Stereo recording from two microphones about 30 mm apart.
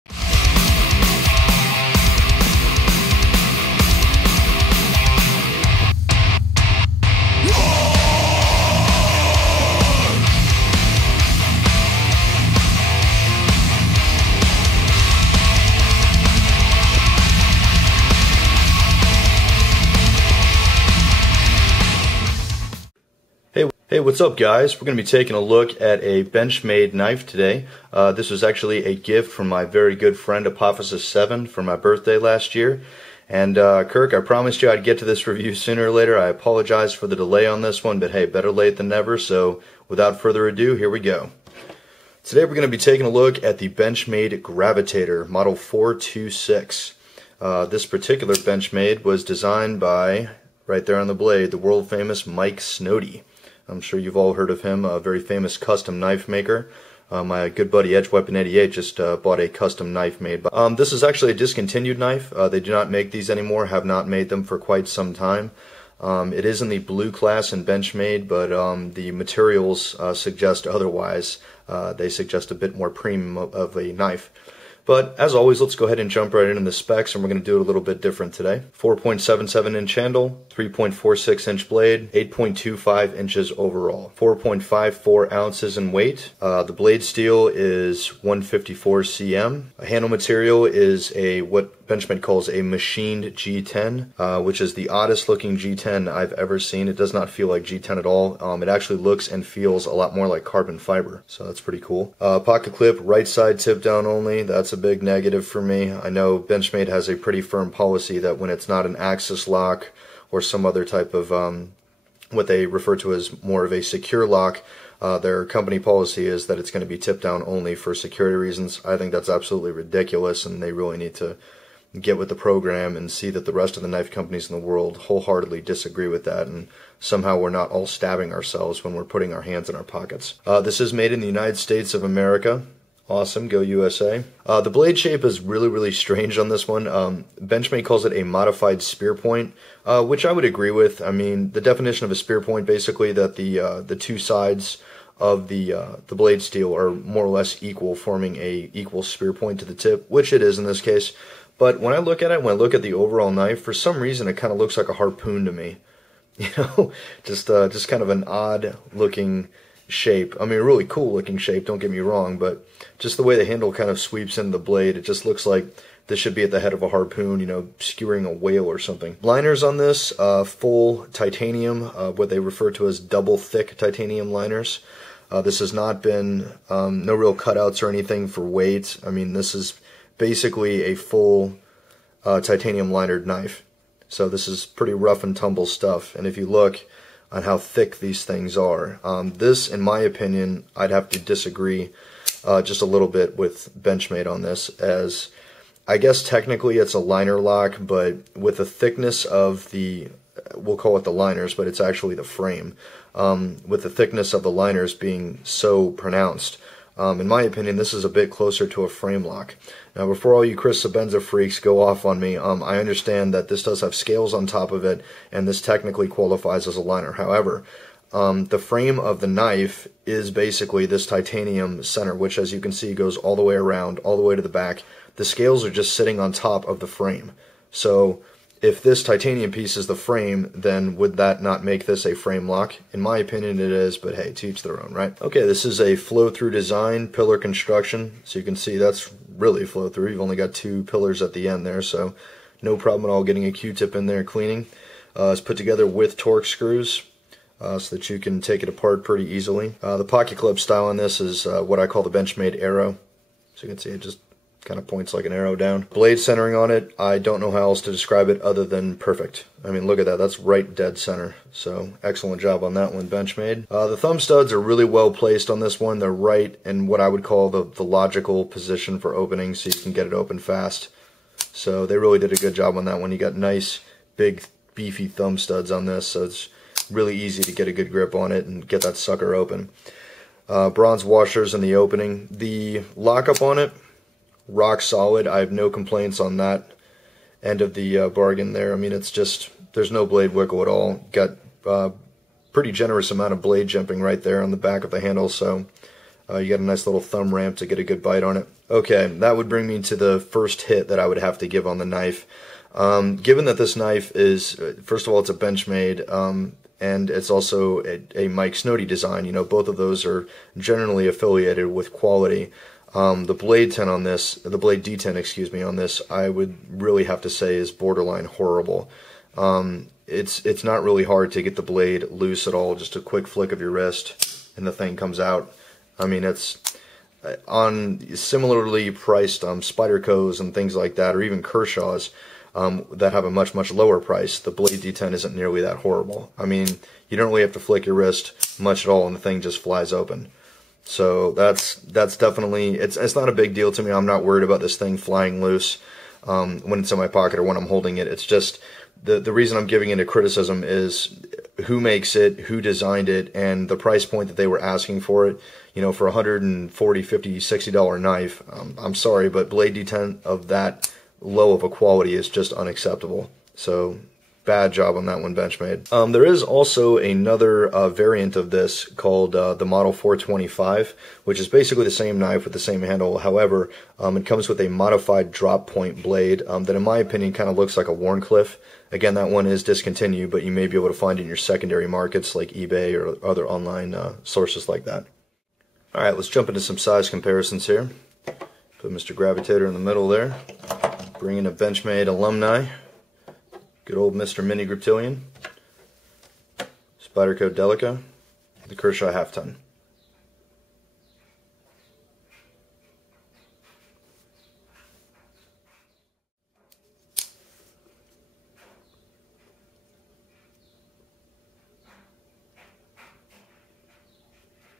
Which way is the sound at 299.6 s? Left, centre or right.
Centre.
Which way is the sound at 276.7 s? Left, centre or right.
Centre.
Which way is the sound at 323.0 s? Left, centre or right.
Centre.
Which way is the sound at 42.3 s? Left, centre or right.
Centre.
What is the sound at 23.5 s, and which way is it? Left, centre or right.
Speech, centre.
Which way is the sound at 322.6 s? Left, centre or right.
Centre.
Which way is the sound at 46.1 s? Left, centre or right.
Centre.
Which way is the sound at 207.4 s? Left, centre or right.
Centre.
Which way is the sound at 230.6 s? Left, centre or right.
Centre.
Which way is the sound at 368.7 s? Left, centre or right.
Centre.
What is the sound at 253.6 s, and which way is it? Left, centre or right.
Speech, centre.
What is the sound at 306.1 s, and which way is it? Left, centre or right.
Speech, centre.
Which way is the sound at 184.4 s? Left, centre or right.
Centre.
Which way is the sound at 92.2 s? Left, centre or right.
Centre.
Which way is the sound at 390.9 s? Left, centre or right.
Centre.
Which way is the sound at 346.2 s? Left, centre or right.
Centre.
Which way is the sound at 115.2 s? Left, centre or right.
Centre.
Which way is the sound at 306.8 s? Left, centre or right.
Centre.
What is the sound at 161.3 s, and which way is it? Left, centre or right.
Speech, centre.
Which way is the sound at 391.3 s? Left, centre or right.
Centre.